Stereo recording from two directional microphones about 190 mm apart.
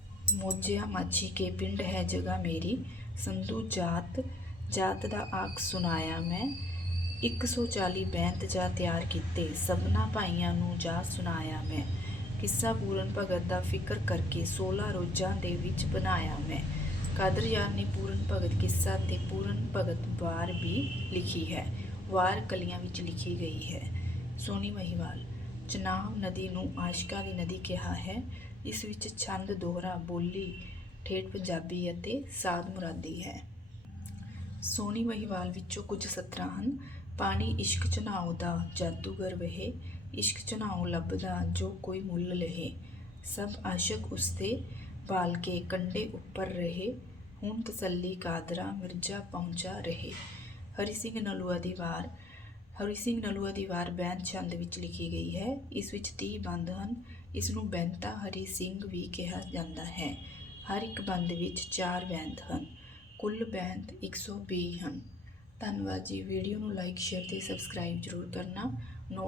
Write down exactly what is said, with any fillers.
ਮੋਜਿਆ ਮਾਛੀ ਕੇ ਪਿੰਡ ਹੈ ਜਗ੍ਹਾ ਮੇਰੀ, ਸੰਧੂ ਜਾਤ ਜਾਤ ਦਾ ਆਖ ਸੁਣਾਇਆ ਮੈਂ। ਇੱਕ ਸੌ ਚਾਲੀ ਬੈਂਤ ਜਾ ਤਿਆਰ ਕੀਤੇ, ਸਭਨਾ ਭਾਈਆਂ ਨੂੰ ਜਾ ਸੁਣਾਇਆ ਮੈਂ। ਕਿੱਸਾ ਪੂਰਨ ਭਗਤ ਦਾ ਫਿਕਰ ਕਰਕੇ ਸੋਲਾਂ ਰੋਜ਼ਾਂ ਦੇ ਵਿੱਚ ਬਣਾਇਆ ਮੈਂ। ਕਾਦਰ ਯਾਰ ਨੇ ਪੂਰਨ ਭਗਤ ਕਿੱਸਾ ਤੇ ਪੂਰਨ ਭਗਤ ਵਾਰ ਵੀ ਲਿਖੀ ਹੈ। ਵਾਰ ਕਲੀਆਂ ਵਿੱਚ ਲਿਖੀ ਗਈ ਹੈ। ਸੋਨੀ ਮਹੀਵਾਲ। ਚਨਾਬ ਨਦੀ ਨੂੰ ਆਸ਼ਕਾਂ ਦੀ ਨਦੀ ਕਿਹਾ ਹੈ। ਇਸ ਵਿੱਚ ਛੰਦ, ਦੋਹਰਾ, ਬੋਲੀ, ਠੇਠ ਪੰਜਾਬੀ ਅਤੇ ਸਾਧ ਮੁਰਾਦੀ ਹੈ। ਸੋਨੀ ਮਹੀਵਾਲ ਵਿੱਚੋਂ ਕੁਝ ਸਤਰਾਂ ਹਨ। ਪਾਣੀ ਇਸ਼ਕ ਝਨਾਓ ਦਾ ਜਾਦੂਗਰ ਵਹੇ, ਇਸ਼ਕ ਝਨਾਓ ਲੱਭਦਾ ਜੋ ਕੋਈ ਮੁੱਲ ਲਹੇ। ਸਭ ਆਸ਼ਕ ਉਸਦੇ ਬਾਲ ਕੇ ਕੰਢੇ ਉੱਪਰ ਰਹੇ, ਹੁਣ ਤਸੱਲੀ ਕਾਦਰਾ ਮਿਰਜ਼ਾ ਪਹੁੰਚਾ ਰਹੇ। ਹਰੀ ਸਿੰਘ ਨਲੂਆ ਦੀ ਵਾਰ। ਹਰੀ ਸਿੰਘ ਨਲੂਆ ਦੀ ਵਾਰ ਬੈਂਤ ਛੰਦ ਵਿੱਚ ਲਿਖੀ ਗਈ ਹੈ। ਇਸ ਵਿੱਚ ਤੀਹ ਬੰਦ ਹਨ। ਇਸ ਨੂੰ ਬੈਂਤਾ ਹਰੀ ਸਿੰਘ ਵੀ ਕਿਹਾ ਜਾਂਦਾ ਹੈ। ਹਰ ਇੱਕ ਬੰਦ ਵਿੱਚ ਚਾਰ ਬੈਂਤ ਹਨ। ਕੁੱਲ ਬੈਂਤ ਇੱਕ ਸੌ ਵੀਹ ਹਨ। ਧੰਨਵਾਦ ਜੀ। ਵੀਡੀਓ ਨੂੰ ਲਾਈਕ, ਸ਼ੇਅਰ ਤੇ ਸਬਸਕ੍ਰਾਈਬ ਜ਼ਰੂਰ ਕਰਨਾ। ਨੋਟ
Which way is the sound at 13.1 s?
10° left (ahead or behind).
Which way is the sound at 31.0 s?
10° left (ahead or behind).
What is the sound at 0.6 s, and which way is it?
A woman's voice, 10° left (ahead or behind).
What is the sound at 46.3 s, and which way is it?
A woman's voice, 10° left (ahead or behind).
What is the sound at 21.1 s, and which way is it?
A woman's voice, 10° left (ahead or behind).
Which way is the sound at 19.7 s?
10° left (ahead or behind).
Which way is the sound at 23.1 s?
10° left (ahead or behind).